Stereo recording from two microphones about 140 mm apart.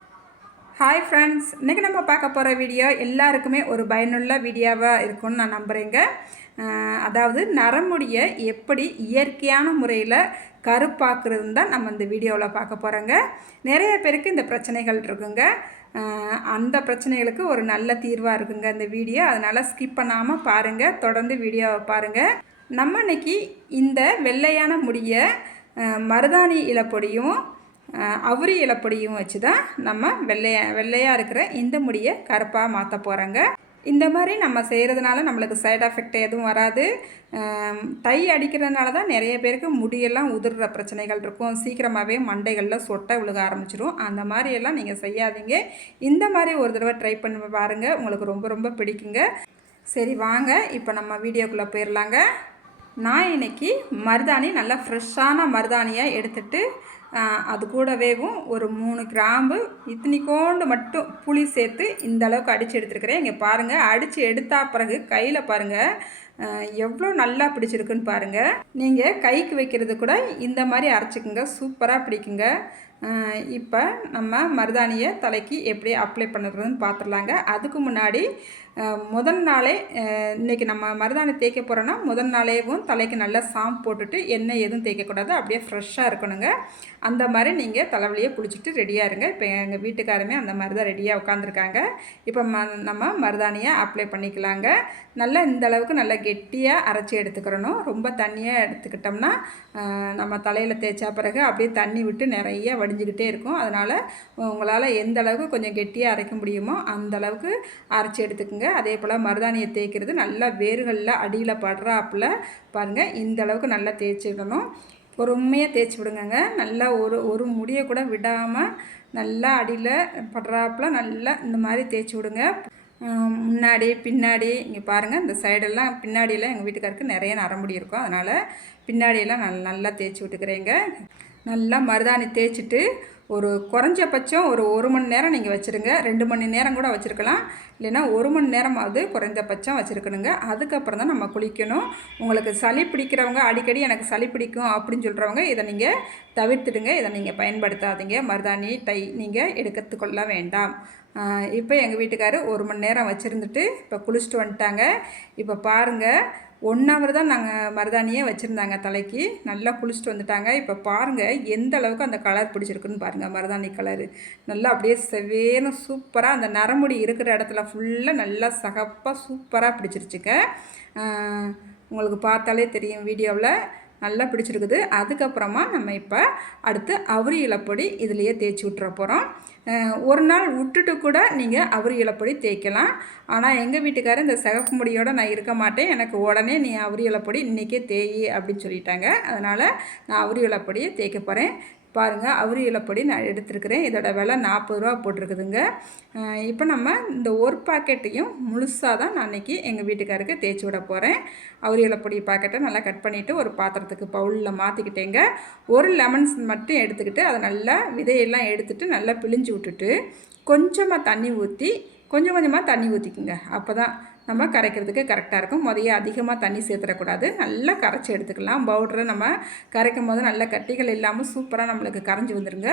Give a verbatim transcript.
Hi friends, இன்றைக்கி நம்ம பார்க்க போகிற வீடியோ எல்லாருக்குமே ஒரு பயனுள்ள வீடியோவாக இருக்கும்னு நான் நம்புகிறேங்க. அதாவது நரமுடியை எப்படி இயற்கையான முறையில் கருப்பாக்குறதுன்னு தான் நம்ம இந்த வீடியோவில் பார்க்க போகிறோங்க. நிறைய பேருக்கு இந்த பிரச்சனைகள் இருக்குங்க. அந்த பிரச்சனைகளுக்கு ஒரு நல்ல தீர்வாக இருக்குங்க இந்த வீடியோ. அதனால் ஸ்கிப் பண்ணாமல் பாருங்கள், தொடர்ந்து வீடியோவை பாருங்கள். நம்ம இன்றைக்கி இந்த வெள்ளையான முடியை மருதாணி இலைப்பொடியும் அவுரி இலைப்பொடியும் வச்சு தான் நம்ம வெள்ளைய வெள்ளையாக இருக்கிற இந்த முடியை கருப்பாக மாற்ற போகிறோங்க. இந்த மாதிரி நம்ம செய்கிறதுனால நம்மளுக்கு சைட் எஃபெக்ட் எதுவும் வராது. டை அடிக்கிறதுனால தான் நிறைய பேருக்கு முடியெல்லாம் உதிர்ற பிரச்சனைகள் இருக்கும். சீக்கிரமாகவே மண்டைகளில் சொட்டை விழுக ஆரம்பிச்சிடும். அந்த மாதிரியெல்லாம் நீங்கள் செய்யாதீங்க. இந்த மாதிரி ஒரு தடவை ட்ரை பண்ணி பாருங்கள், உங்களுக்கு ரொம்ப ரொம்ப பிடிக்குங்க. சரி வாங்க இப்போ நம்ம வீடியோக்குள்ளே போயிடலாங்க. நான் இன்றைக்கி மருதாணி நல்லா ஃப்ரெஷ்ஷான மருதாணியாக எடுத்துகிட்டு அது கூடவேவும் ஒரு மூணு கிராம்பு இத்தனிக்கோண்டு மட்டும் புளி சேர்த்து இந்த அளவுக்கு அடித்து எடுத்துருக்கிறேன். இங்கே பாருங்கள், அடித்து எடுத்தா பிறகு கையில் பாருங்கள் எவ்வளோ நல்லா பிடிச்சிருக்குன்னு பாருங்கள். நீங்கள் கைக்கு வைக்கிறது கூட இந்த மாதிரி அரைச்சிக்குங்க, சூப்பராக பிடிக்குங்க. இப்போ நம்ம மருதாணியை தலைக்கு எப்படி அப்ளை பண்ணுறதுன்னு பார்த்துடலாங்க. அதுக்கு முன்னாடி முதல் நாளே இன்றைக்கி நம்ம மருதாணி தேய்க்க போகிறோன்னா முதல் நாளேவும் தலைக்கு நல்லா சாம்பு போட்டுட்டு எண்ணெய் எதுவும் தேய்க்கக்கூடாது, அப்படியே ஃப்ரெஷ்ஷாக இருக்கணுங்க. அந்த மாதிரி நீங்கள் தலைவலியை குளிச்சுட்டு ரெடியாக இருங்க. இப்போ எங்கள் வீட்டுக்காரமே அந்த மாதிரி தான் ரெடியாக உட்காந்துருக்காங்க. இப்போ ம நம்ம மருதாணியை அப்ளை பண்ணிக்கலாங்க. நல்லா இந்த அளவுக்கு நல்லா கெட்டியாக அரைச்சி எடுத்துக்கிறணும். ரொம்ப தண்ணியாக எடுத்துக்கிட்டோம்னா நம்ம தலையில் தேய்ச்சா பிறகு அப்படியே தண்ணி விட்டு நிறைய வடிஞ்சிக்கிட்டே இருக்கும். அதனால் உங்களால் எந்த அளவுக்கு கொஞ்சம் கெட்டியாக அரைக்க முடியுமோ அந்த அளவுக்கு அரைச்சி எடுத்துக்குங்க. அதே போல் மருதாணியை தேய்க்கிறது நல்லா வேர்களில் அடியில் படுறாப்புல பாருங்கள், இந்த அளவுக்கு நல்லா தேய்ச்சிடணும். பொறுமையாக தேய்ச்சி விடுங்க. நல்லா ஒரு ஒரு முடியை கூட விடாமல் நல்லா அடியில் படுறாப்புல நல்லா இந்த மாதிரி தேய்ச்சி விடுங்க. முன்னாடி பின்னாடி இங்கே பாருங்கள், இந்த சைடெல்லாம் பின்னாடியெல்லாம் எங்கள் வீட்டுக்காருக்கு நிறைய நரமுடி இருக்கும். அதனால் பின்னாடியெல்லாம் நல் நல்லா தேய்ச்சி விட்டுக்கிறேங்க. நல்லா மருதாணி தேய்ச்சிட்டு ஒரு குறைஞ்சபட்சம் ஒரு ஒரு மணி நேரம் நீங்கள் வச்சுருங்க. ரெண்டு மணி நேரம் கூட வச்சுருக்கலாம், இல்லைன்னா ஒரு மணி நேரமாவது குறைந்தபட்சம் வச்சுருக்கணுங்க. அதுக்கப்புறம் தான் நம்ம குளிக்கணும். உங்களுக்கு சளி பிடிக்கிறவங்க, அடிக்கடி எனக்கு சளி பிடிக்கும் அப்படின்னு சொல்கிறவங்க இதை நீங்கள் தவிர்த்துடுங்க. இதை நீங்கள் பயன்படுத்தாதீங்க. மருதாணி டை நீங்கள் எடுத்துக்கொள்ள வேண்டாம். இப்போ எங்கள் வீட்டுக்காரர் ஒரு மணி நேரம் வச்சுருந்துட்டு இப்போ குளிச்சுட்டு வந்துட்டாங்க. இப்போ பாருங்கள், ஒன் ஹவர் தான் நாங்கள் மருதாணியே வச்சுருந்தாங்க தலைக்கு. நல்லா குளிச்சுட்டு வந்துட்டாங்க. இப்போ பாருங்கள் எந்த அளவுக்கு அந்த கலர் பிடிச்சிருக்குன்னு பாருங்கள். மருதாணி கலரு நல்லா அப்படியே செவேன்னு சூப்பராக அந்த நரமுடி இருக்கிற இடத்துல ஃபுல்லாக நல்லா சகப்பாக சூப்பராக பிடிச்சிருச்சுங்க. உங்களுக்கு பார்த்தாலே தெரியும் வீடியோவில் நல்லா பிடிச்சிருக்குது. அதுக்கப்புறமா நம்ம இப்போ அடுத்து அவுரி இலைப்பொடி இதிலையே தேய்ச்சி விட்டுற போகிறோம். ஒரு நாள் விட்டுட்டு கூட நீங்கள் அவுரி இலைப்பொடி தேய்க்கலாம். ஆனால் எங்கள் வீட்டுக்காரர் இந்த சிகப்பு முடியோடு நான் இருக்க மாட்டேன், எனக்கு உடனே நீ அவுரி இலைப்பொடி இன்றைக்கே தேயி அப்படின்னு சொல்லிட்டாங்க. அதனால் நான் அவுரி இலைப்பொடியை தேய்க்க போகிறேன். பாருங்கள், அவுரி இலைப்பொடி நான் எடுத்துருக்கிறேன். இதோட விலை நாற்பது ரூபா போட்டிருக்குதுங்க. இப்போ நம்ம இந்த ஒரு பாக்கெட்டையும் முழுசாக தான் நான் இன்றைக்கி எங்கள் வீட்டுக்காருக்கு தேய்ச்சி விட போகிறேன். அவுரி இலைப்பொடி பாக்கெட்டை நல்லா கட் பண்ணிவிட்டு ஒரு பாத்திரத்துக்கு பவுலில் மாற்றிக்கிட்டேங்க. ஒரு லெமன்ஸ் மட்டும் எடுத்துக்கிட்டு அதை நல்லா விதையெல்லாம் எடுத்துகிட்டு நல்லா பிழிஞ்சு விட்டுட்டு கொஞ்சமாக தண்ணி ஊற்றி கொஞ்சம் கொஞ்சமாக தண்ணி ஊற்றிக்குங்க. அப்போ தான் நம்ம கரைக்கிறதுக்கு கரெக்டாக இருக்கும். முதைய அதிகமாக தண்ணி சேர்த்துடக்கூடாது. நல்லா கரைச்சி எடுத்துக்கலாம். பவுடரை நம்ம கரைக்கும் போது நல்ல கட்டிகள் இல்லாமல் சூப்பராக நம்மளுக்கு கரைஞ்சி வந்துடுங்க.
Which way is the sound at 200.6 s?
35° right (ahead or behind).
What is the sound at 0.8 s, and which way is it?
A woman's voice, 25° right (ahead or behind).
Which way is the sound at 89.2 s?
30° right (ahead or behind).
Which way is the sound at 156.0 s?
35° right (ahead or behind).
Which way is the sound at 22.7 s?
30° right (ahead or behind).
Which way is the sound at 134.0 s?
30° right (ahead or behind).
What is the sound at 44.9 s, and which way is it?
Speech, 35° right (ahead or behind).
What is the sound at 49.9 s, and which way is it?
A woman's voice, 30° right (ahead or behind).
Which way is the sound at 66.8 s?
20° right (ahead or behind).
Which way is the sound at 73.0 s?
25° right (ahead or behind).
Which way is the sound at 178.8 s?
35° right (ahead or behind).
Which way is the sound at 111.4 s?
35° right (ahead or behind).